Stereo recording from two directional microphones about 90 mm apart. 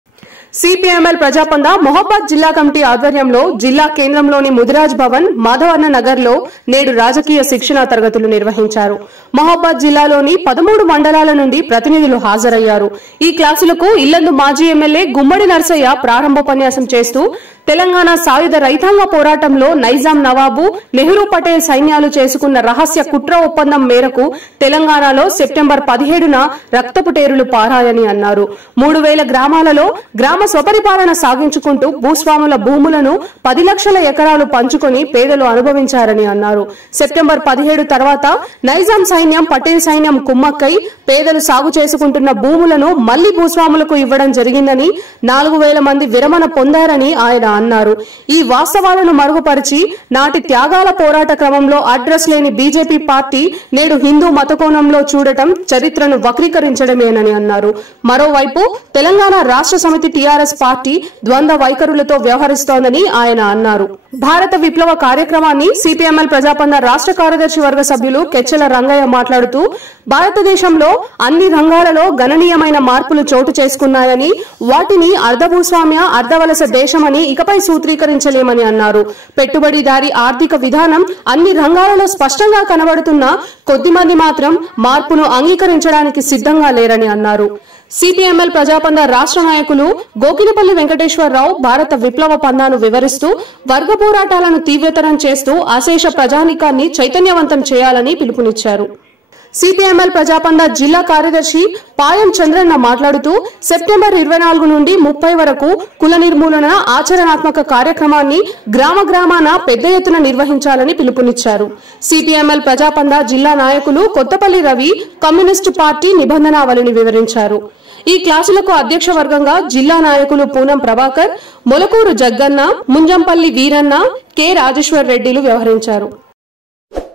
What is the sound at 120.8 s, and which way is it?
A woman's voice, 65° right (ahead or behind).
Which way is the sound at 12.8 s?
20° right (ahead or behind).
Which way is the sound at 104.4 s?
30° right (ahead or behind).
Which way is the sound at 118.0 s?
75° right (ahead or behind).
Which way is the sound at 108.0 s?
30° right (ahead or behind).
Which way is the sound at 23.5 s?
5° right (ahead or behind).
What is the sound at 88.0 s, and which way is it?
A woman's voice, 70° right (ahead or behind).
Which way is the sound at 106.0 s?
45° right (ahead or behind).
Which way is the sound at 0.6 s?
30° right (ahead or behind).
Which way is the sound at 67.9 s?
35° right (ahead or behind).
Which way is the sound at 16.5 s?
20° right (ahead or behind).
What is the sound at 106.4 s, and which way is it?
A woman's voice, 35° right (ahead or behind).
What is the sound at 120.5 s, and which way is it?
A woman's voice, 45° right (ahead or behind).